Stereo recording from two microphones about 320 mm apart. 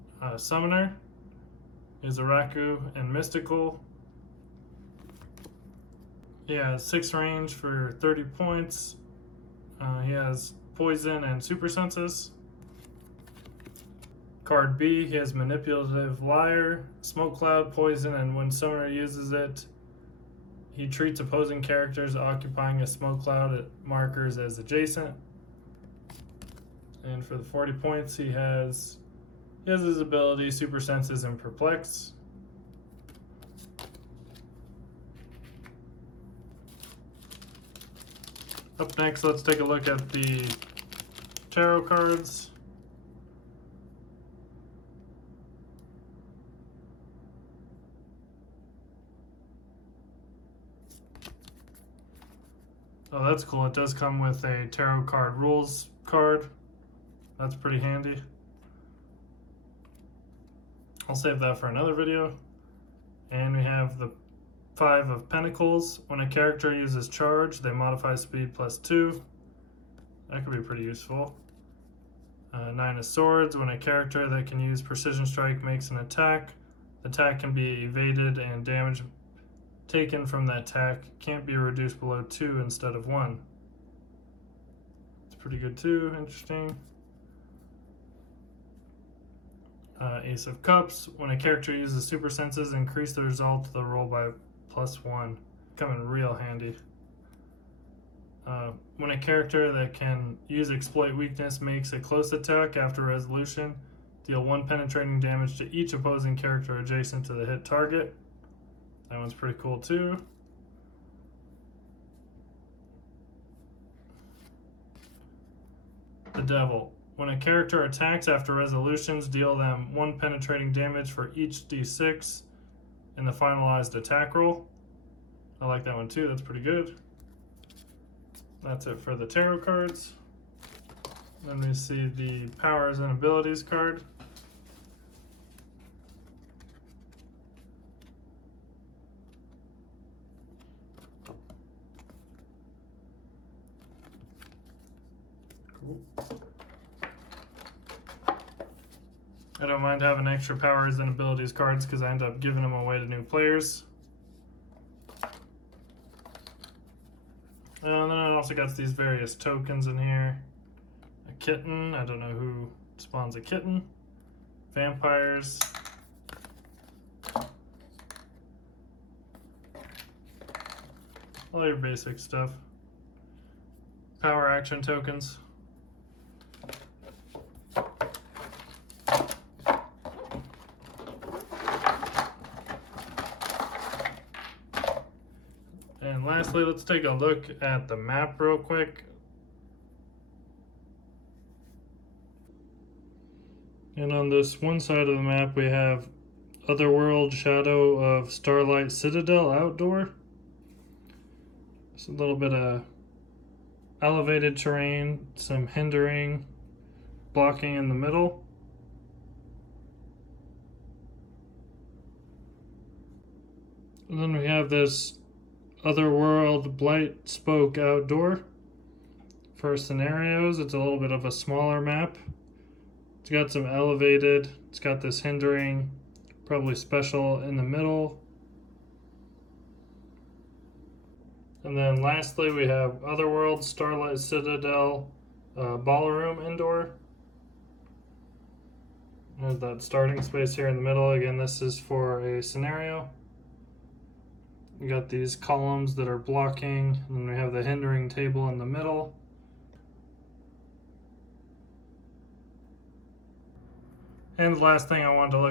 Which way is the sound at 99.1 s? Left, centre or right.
Left.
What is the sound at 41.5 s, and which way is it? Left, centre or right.
Speech, centre.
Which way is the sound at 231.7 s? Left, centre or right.
Centre.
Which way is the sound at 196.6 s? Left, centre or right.
Right.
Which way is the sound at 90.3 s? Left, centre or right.
Left.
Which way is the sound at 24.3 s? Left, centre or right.
Centre.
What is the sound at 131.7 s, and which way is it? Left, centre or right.
Speech, centre.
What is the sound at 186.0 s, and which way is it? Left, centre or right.
Speech, centre.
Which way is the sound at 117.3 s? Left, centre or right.
Left.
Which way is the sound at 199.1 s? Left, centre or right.
Right.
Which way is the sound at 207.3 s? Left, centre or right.
Centre.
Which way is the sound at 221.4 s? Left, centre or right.
Centre.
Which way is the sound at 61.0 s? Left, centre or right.
Left.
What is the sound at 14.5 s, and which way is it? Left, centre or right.
Speech, centre.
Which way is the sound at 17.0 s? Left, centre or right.
Left.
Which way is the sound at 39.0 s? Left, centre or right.
Centre.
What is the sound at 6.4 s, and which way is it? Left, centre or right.
Speech, centre.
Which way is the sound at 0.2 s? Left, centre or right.
Centre.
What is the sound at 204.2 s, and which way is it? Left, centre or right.
Speech, centre.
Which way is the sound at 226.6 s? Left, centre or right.
Right.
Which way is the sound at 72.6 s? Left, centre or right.
Centre.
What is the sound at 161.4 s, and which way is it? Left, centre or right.
Speech, centre.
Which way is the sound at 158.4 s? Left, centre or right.
Left.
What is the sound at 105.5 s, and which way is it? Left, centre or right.
Speech, left.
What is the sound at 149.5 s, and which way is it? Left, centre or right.
Speech, centre.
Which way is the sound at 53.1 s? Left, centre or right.
Centre.